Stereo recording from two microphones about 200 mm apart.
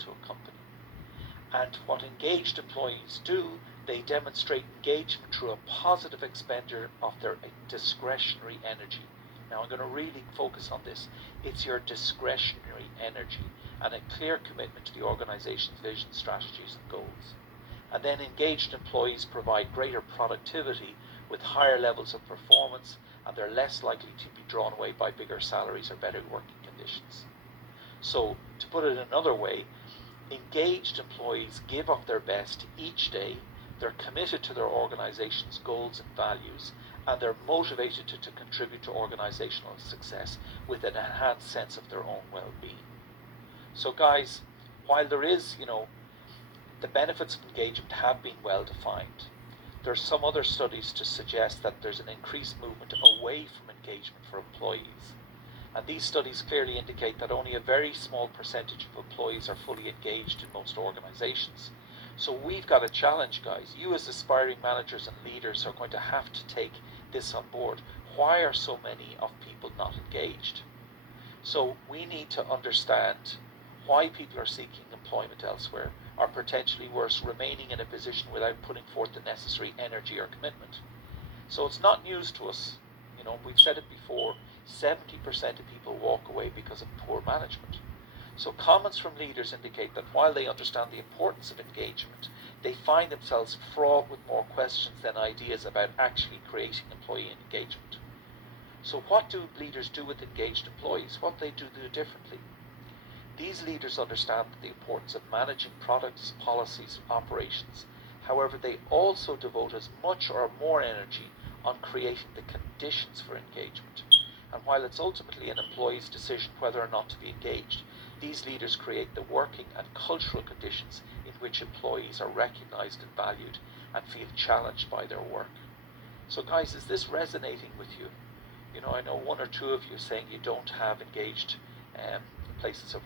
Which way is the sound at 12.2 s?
30° left (ahead or behind).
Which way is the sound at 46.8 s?
30° left (ahead or behind).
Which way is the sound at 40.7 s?
30° left (ahead or behind).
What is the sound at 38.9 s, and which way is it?
Speech, 35° left (ahead or behind).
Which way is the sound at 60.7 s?
30° left (ahead or behind).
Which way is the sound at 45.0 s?
30° left (ahead or behind).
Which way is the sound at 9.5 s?
30° left (ahead or behind).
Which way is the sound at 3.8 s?
30° left (ahead or behind).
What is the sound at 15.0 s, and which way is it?
Speech, 35° left (ahead or behind).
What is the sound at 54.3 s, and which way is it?
Speech, 25° left (ahead or behind).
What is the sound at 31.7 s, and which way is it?
Speech, 30° left (ahead or behind).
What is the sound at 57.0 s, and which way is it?
Speech, 30° left (ahead or behind).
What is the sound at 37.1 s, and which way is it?
Speech, 35° left (ahead or behind).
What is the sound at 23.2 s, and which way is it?
Speech, 30° left (ahead or behind).